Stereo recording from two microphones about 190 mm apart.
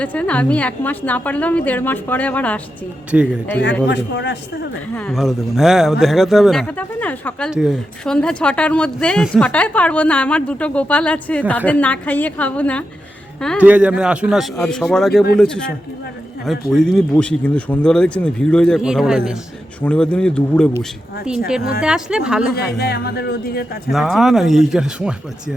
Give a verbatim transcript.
আমি এক মাস না পারলেও আমি দেড় মাস পরে আবার আসছি। ঠিক আছে, এক মাস পর আসতে হবে। হ্যাঁ ভালো দেখুন, হ্যাঁ দেখাতে হবে না, দেখাতে হবে না। সকাল সন্ধ্যা ছটার মধ্যে, ছটায় পারবো না, আমার দুটো গোপাল আছে, তাদের না খাইয়ে খাবো না। হ্যাঁ ঠিক আছে, আপনি আসুন। আর সবার আগে বলেছি আমি প্রতিদিনই বসি, কিন্তু সন্ধ্যাবেলা দেখছেন ভিড় হয়ে যায়, কথা বলা যায় না। শনিবার দিন দুপুরে বসি, তিনটের মধ্যে আসলে ভালো হয়। আমাদের ওদিকে কাছে না না এইখানে সময় পাচ্ছি না।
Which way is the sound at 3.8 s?
65° left (ahead or behind).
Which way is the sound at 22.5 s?
55° left (ahead or behind).